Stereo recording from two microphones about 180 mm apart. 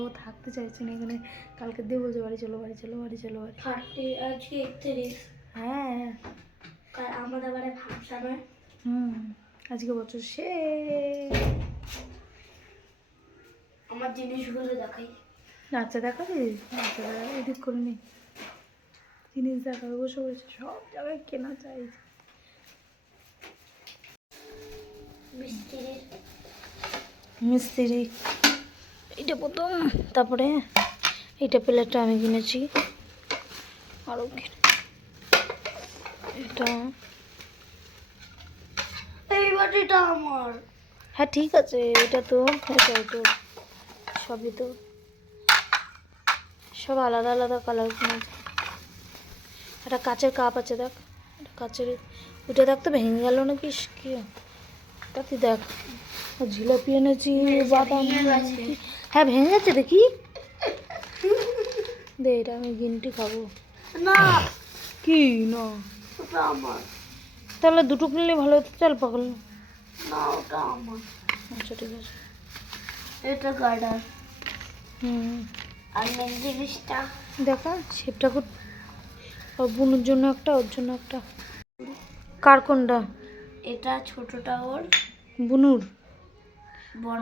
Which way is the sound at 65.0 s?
5° left (ahead or behind).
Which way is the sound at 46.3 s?
5° left (ahead or behind).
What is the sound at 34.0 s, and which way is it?
Speech, 5° left (ahead or behind).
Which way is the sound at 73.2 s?
10° right (ahead or behind).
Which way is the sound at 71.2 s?
5° left (ahead or behind).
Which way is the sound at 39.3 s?
25° right (ahead or behind).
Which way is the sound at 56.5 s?
15° right (ahead or behind).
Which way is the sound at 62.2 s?
15° left (ahead or behind).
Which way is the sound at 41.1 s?
Centre (ahead or behind).